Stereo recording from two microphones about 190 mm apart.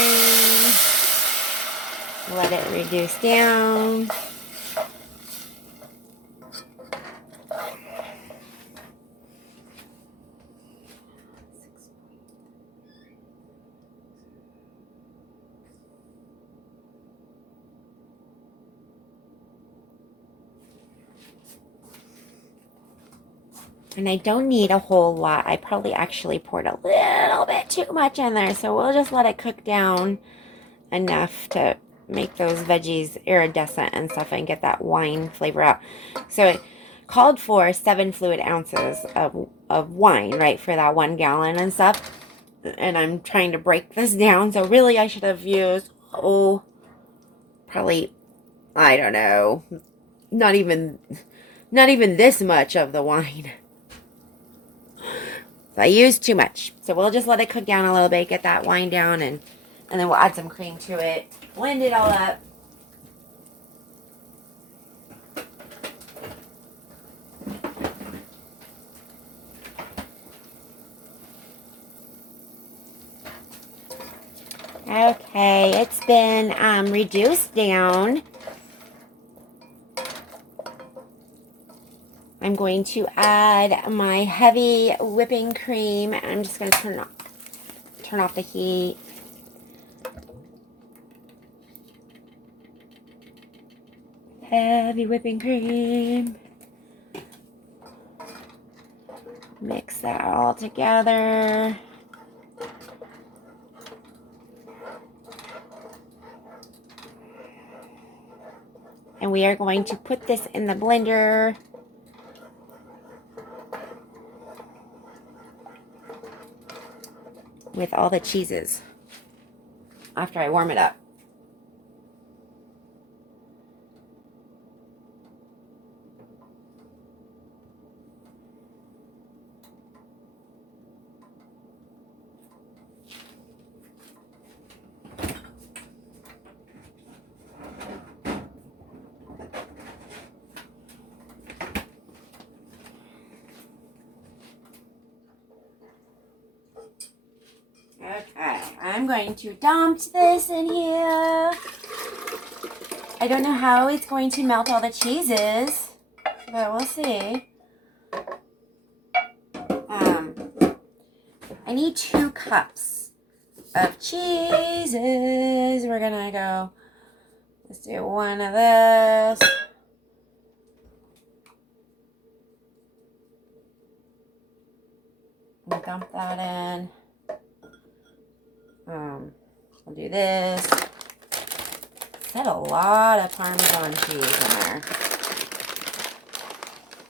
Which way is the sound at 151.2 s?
5° right (ahead or behind).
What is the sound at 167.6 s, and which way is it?
Speech, 15° right (ahead or behind).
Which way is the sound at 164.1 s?
20° right (ahead or behind).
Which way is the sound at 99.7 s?
35° left (ahead or behind).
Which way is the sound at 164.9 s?
20° right (ahead or behind).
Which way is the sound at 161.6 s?
20° right (ahead or behind).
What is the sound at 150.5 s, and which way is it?
Child singing, 20° right (ahead or behind).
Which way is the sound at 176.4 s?
15° left (ahead or behind).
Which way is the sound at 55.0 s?
45° left (ahead or behind).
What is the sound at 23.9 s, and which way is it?
Speech, 45° left (ahead or behind).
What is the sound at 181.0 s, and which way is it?
Crumpling, 25° right (ahead or behind).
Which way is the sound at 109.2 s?
40° left (ahead or behind).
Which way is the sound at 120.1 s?
20° right (ahead or behind).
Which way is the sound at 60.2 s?
Centre (ahead or behind).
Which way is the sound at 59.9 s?
20° left (ahead or behind).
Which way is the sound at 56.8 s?
35° left (ahead or behind).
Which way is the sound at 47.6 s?
45° left (ahead or behind).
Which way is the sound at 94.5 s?
45° left (ahead or behind).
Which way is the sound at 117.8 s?
45° left (ahead or behind).